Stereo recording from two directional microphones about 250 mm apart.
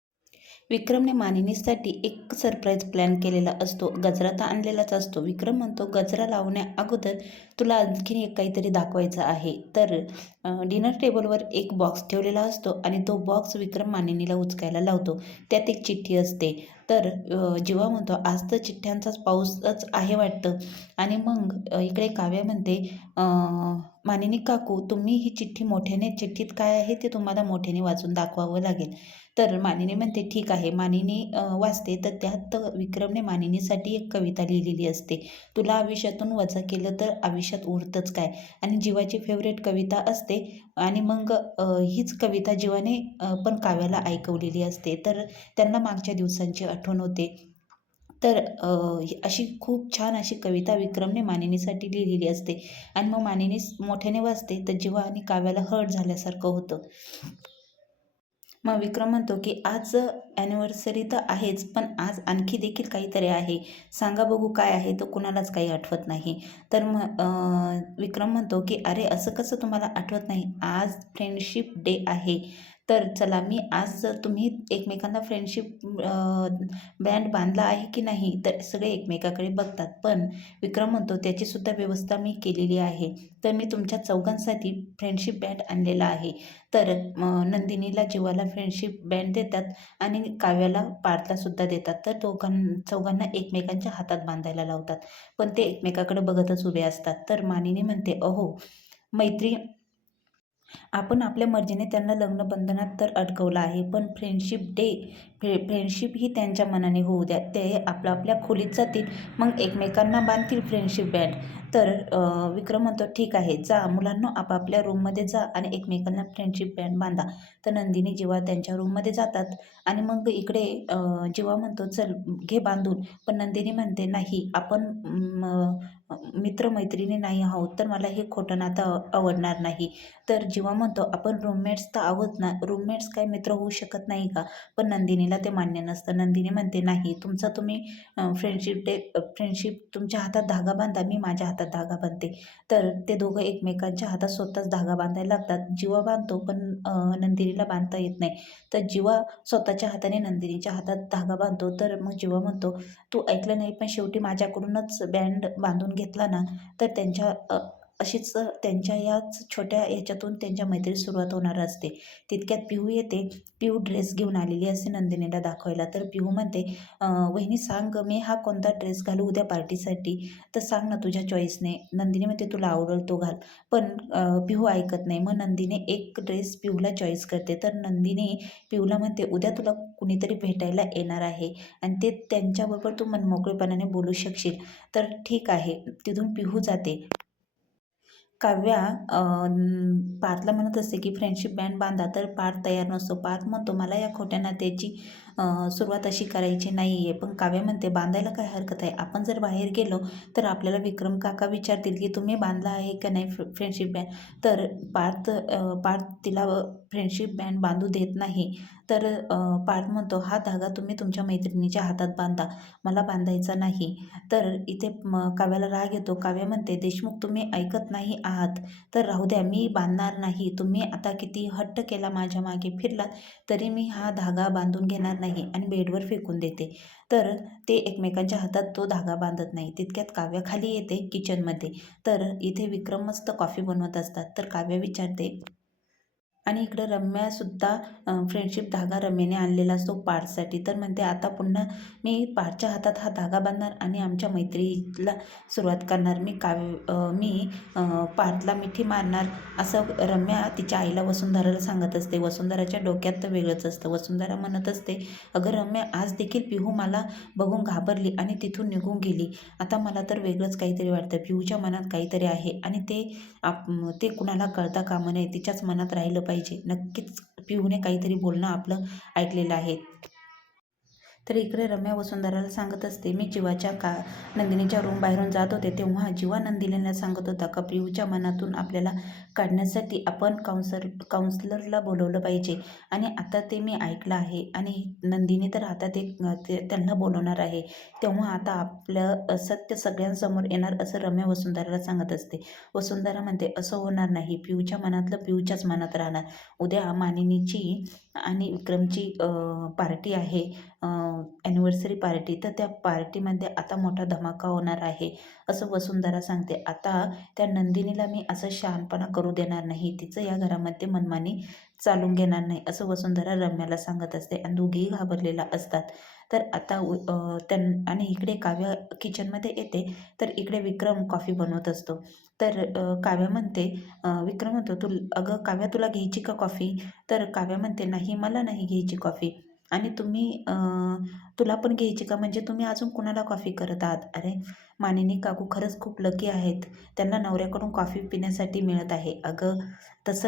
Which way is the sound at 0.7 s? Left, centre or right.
Left.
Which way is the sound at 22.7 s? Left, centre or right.
Left.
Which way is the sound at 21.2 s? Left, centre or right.
Centre.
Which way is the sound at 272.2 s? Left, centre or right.
Centre.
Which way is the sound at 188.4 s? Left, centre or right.
Left.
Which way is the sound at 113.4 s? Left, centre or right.
Left.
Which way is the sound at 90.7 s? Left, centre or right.
Left.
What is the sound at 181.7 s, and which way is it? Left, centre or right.
Speech, left.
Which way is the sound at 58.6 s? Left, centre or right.
Centre.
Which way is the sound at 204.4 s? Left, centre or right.
Left.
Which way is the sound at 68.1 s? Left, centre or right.
Left.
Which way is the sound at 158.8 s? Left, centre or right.
Left.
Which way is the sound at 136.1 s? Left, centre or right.
Left.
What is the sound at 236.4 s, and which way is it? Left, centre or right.
A woman's voice, left.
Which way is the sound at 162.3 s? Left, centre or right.
Left.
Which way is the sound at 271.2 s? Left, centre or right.
Centre.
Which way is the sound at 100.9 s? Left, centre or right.
Left.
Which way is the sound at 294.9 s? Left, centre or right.
Centre.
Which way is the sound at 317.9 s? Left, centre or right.
Centre.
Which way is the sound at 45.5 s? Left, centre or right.
Left.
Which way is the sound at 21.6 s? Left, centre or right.
Left.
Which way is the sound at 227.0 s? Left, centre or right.
Left.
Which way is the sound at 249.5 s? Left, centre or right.
Left.